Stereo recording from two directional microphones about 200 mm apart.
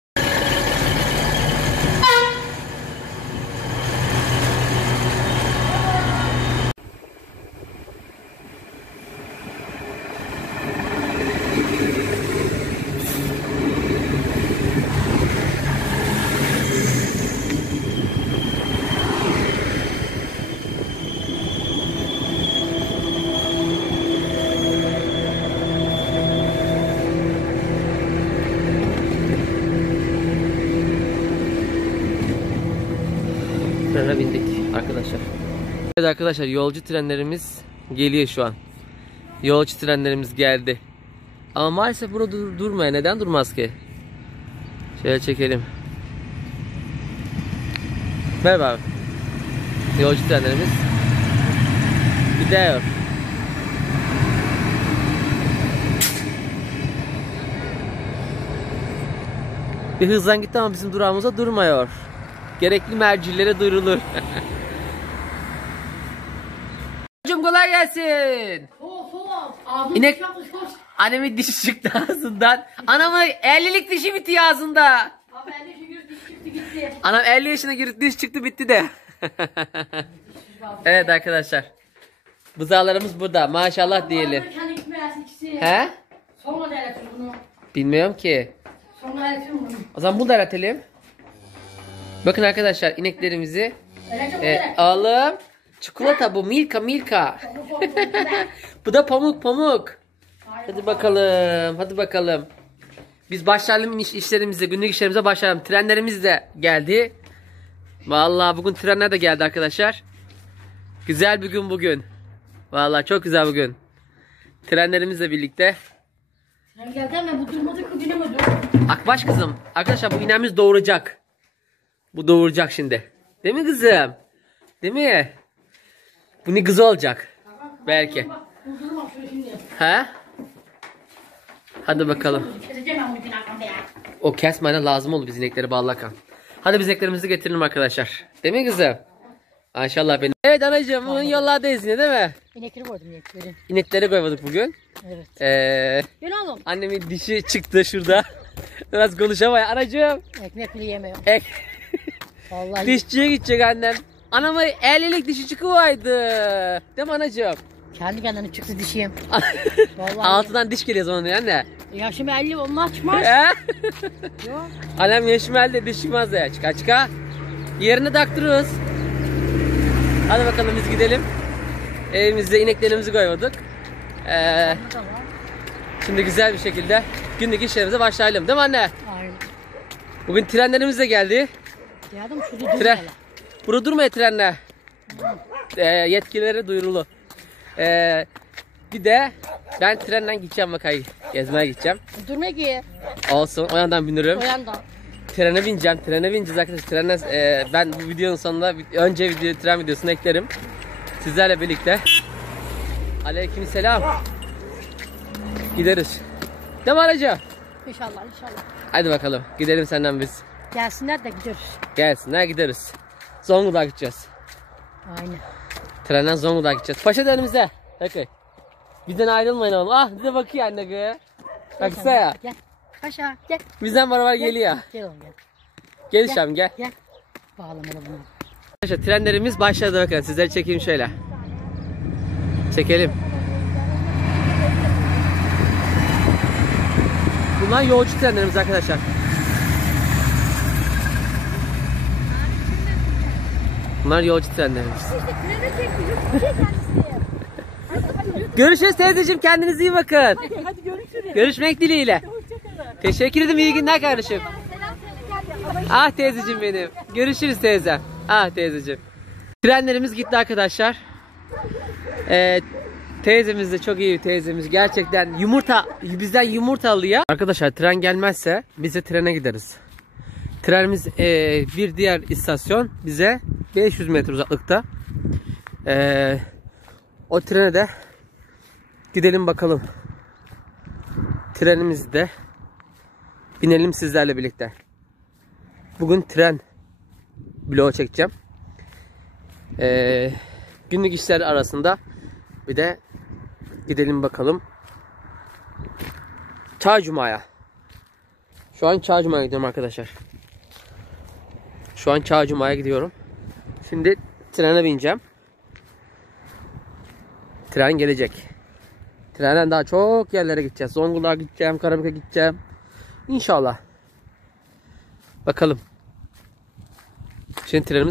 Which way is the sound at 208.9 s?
10° left (ahead or behind).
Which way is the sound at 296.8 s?
10° right (ahead or behind).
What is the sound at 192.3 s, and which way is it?
Speech, 20° right (ahead or behind).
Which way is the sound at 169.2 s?
45° left (ahead or behind).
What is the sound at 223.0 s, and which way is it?
Speech, 20° right (ahead or behind).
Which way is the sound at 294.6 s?
70° right (ahead or behind).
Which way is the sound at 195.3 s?
5° left (ahead or behind).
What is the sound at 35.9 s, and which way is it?
A man's voice, centre (ahead or behind).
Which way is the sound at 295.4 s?
65° right (ahead or behind).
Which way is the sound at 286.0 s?
15° right (ahead or behind).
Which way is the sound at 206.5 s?
35° left (ahead or behind).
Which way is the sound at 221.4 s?
45° left (ahead or behind).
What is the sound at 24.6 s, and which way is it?
Music, 50° left (ahead or behind).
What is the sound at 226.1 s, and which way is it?
Speech, 20° left (ahead or behind).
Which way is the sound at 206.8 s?
5° left (ahead or behind).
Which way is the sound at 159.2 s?
5° left (ahead or behind).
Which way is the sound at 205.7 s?
15° left (ahead or behind).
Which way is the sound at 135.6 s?
20° right (ahead or behind).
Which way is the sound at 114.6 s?
10° right (ahead or behind).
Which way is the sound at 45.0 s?
5° right (ahead or behind).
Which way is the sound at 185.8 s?
10° left (ahead or behind).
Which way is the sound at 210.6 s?
15° right (ahead or behind).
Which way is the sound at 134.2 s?
5° right (ahead or behind).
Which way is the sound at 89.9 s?
10° right (ahead or behind).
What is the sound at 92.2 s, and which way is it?
A woman's voice, centre (ahead or behind).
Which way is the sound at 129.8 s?
Centre (ahead or behind).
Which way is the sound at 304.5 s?
15° right (ahead or behind).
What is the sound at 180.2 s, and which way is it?
Speech, 5° left (ahead or behind).